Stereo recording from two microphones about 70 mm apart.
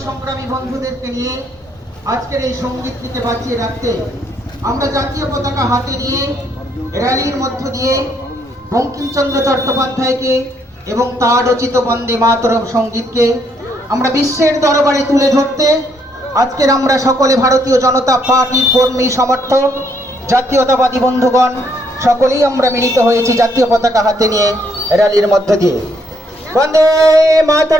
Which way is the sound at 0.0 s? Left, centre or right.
Right.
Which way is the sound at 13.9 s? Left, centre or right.
Right.